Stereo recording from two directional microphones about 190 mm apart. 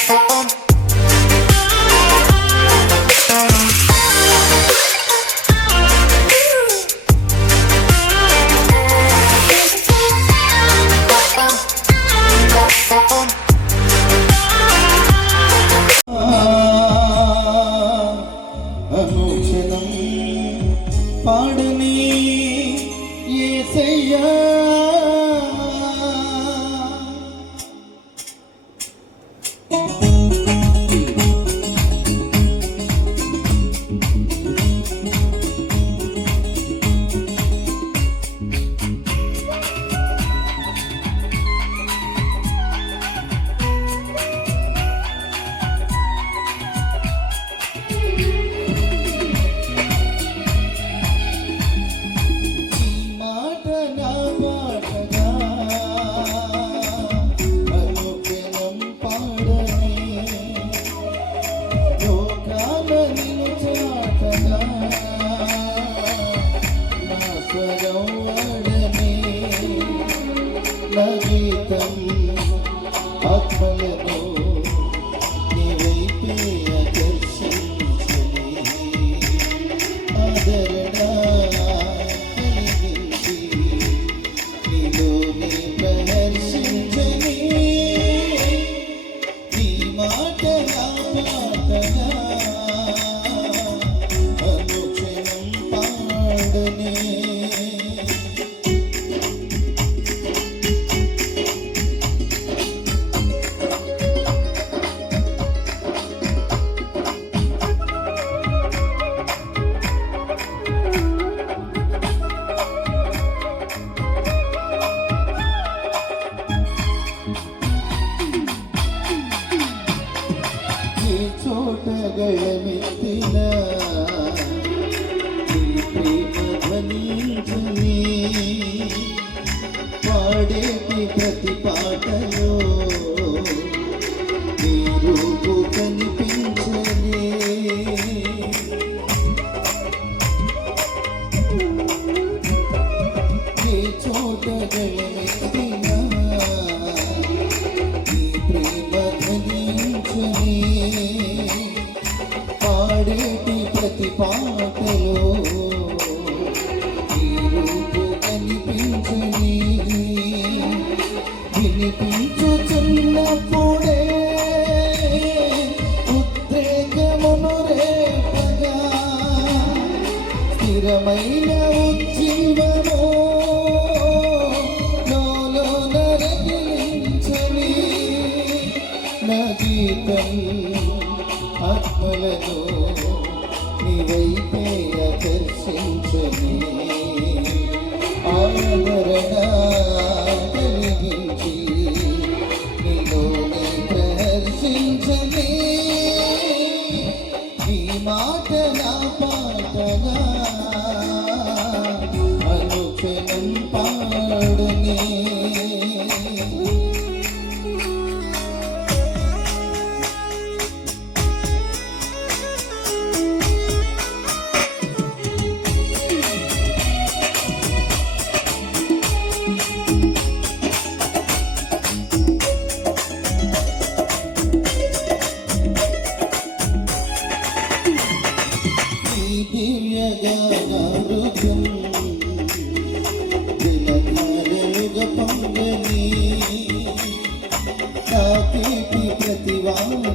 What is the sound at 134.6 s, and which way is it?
Music, 50° right (ahead or behind).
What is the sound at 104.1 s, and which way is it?
Music, 25° right (ahead or behind).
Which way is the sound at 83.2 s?
30° right (ahead or behind).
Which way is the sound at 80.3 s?
35° right (ahead or behind).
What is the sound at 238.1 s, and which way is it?
Music, 35° right (ahead or behind).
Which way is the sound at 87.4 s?
30° right (ahead or behind).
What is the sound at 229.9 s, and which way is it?
Music, 35° right (ahead or behind).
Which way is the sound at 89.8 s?
35° right (ahead or behind).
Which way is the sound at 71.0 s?
25° right (ahead or behind).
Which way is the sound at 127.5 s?
50° right (ahead or behind).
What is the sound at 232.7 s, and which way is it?
Music, 35° right (ahead or behind).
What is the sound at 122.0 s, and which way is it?
Music, 20° right (ahead or behind).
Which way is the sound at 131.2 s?
50° right (ahead or behind).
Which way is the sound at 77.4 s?
35° right (ahead or behind).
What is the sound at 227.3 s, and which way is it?
Music, 10° left (ahead or behind).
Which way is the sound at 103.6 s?
10° right (ahead or behind).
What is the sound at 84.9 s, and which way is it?
Music, 30° right (ahead or behind).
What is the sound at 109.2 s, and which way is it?
Music, 10° right (ahead or behind).